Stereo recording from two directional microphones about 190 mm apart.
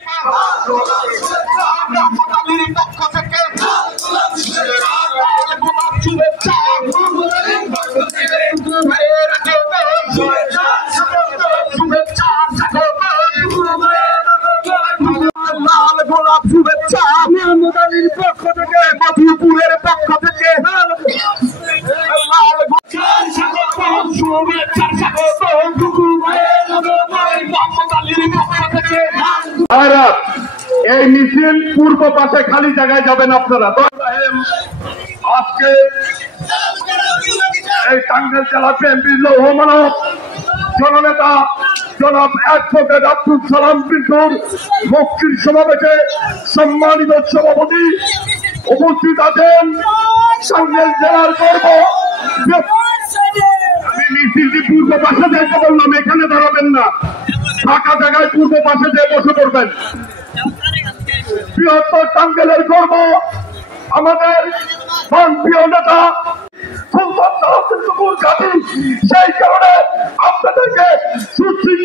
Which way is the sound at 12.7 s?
10° left (ahead or behind).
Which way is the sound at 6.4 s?
25° left (ahead or behind).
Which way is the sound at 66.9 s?
20° left (ahead or behind).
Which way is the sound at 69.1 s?
15° left (ahead or behind).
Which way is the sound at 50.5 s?
20° left (ahead or behind).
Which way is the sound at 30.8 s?
20° left (ahead or behind).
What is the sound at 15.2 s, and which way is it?
Music, 15° left (ahead or behind).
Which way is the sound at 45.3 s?
15° left (ahead or behind).